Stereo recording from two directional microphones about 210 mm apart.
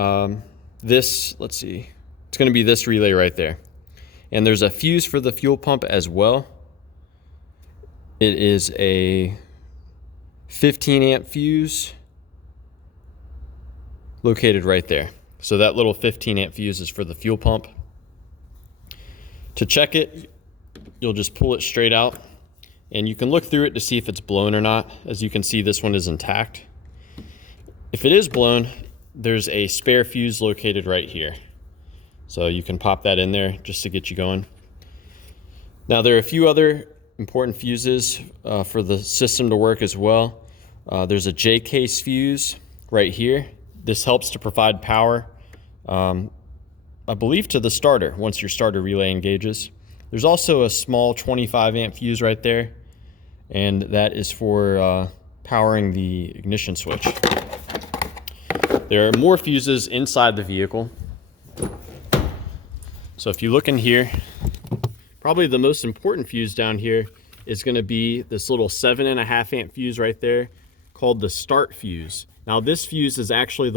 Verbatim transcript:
um, this, let's see, it's going to be this relay right there. And there's a fuse for the fuel pump as well. It is a fifteen amp fuse located right there. So that little fifteen amp fuse is for the fuel pump. To check it, you'll just pull it straight out, and you can look through it to see if it's blown or not. As you can see, this one is intact. If it is blown, there's a spare fuse located right here. So you can pop that in there just to get you going. Now there are a few other important fuses uh, for the system to work as well. Uh, there's a J-case fuse right here. This helps to provide power, um, I believe, to the starter once your starter relay engages. There's also a small twenty-five amp fuse right there, and that is for uh, powering the ignition switch. There are more fuses inside the vehicle. So if you look in here, probably the most important fuse down here is going to be this little seven and a half amp fuse right there called the start fuse. Now this fuse is actually the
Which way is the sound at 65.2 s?
40° left (ahead or behind).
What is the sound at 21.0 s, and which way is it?
Speech, 40° left (ahead or behind).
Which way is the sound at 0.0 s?
45° left (ahead or behind).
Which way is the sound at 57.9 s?
15° left (ahead or behind).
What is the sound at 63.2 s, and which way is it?
Speech, 35° left (ahead or behind).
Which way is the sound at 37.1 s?
45° left (ahead or behind).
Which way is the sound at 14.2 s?
50° left (ahead or behind).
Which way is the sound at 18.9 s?
40° left (ahead or behind).